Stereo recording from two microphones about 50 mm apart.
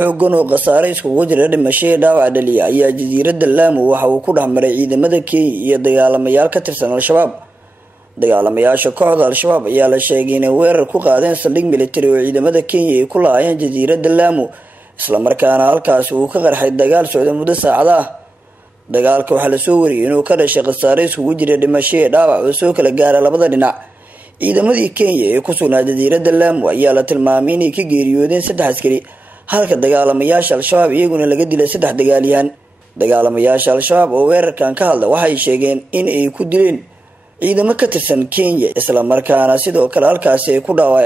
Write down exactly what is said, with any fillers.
xooggan oo khasaare iskugu jira dhimasho dhaawac dhaliya ayaa jasiiradda Lamu waxa uu ku dhexmaray ciidamada Kenya iyo dagaalamayaal ka tirsan Al-Shabaab. dagaalamayaasha kooxda Al-Shabaab ayaa la sheegay inay weerar ku qaadeen saldhig military oo ciidamada Kenya ay ku laayeen jasiiradda Lamu, isla markaana halkaas uu ka qarxay dagaal socday muddo saacado ah. dagaalka waxa la soo wariyay inuu ka dhashay khasaare iskugu jira dhimasho dhaawac oo soo kala gaaray labada dhinac. ciidamadii Kenya ee ku sugnaa jasiiradda Lamu ayaa la tilmaamay inay ka geeriyoodeen saddex askari, halka dagaalamayaasha Al-Shabaab iyaguna laga dilay saddex dagaalyahan. dagaalamayaasha Al-Shabaab oo weerarkan ka hadla waxay sheegeen in ay ku dileen ciidamo ka tirsan Kenya, isla markaana sidoo kale halkaas ay ku dhaawaceen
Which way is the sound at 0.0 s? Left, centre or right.
Right.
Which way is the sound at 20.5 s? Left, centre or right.
Right.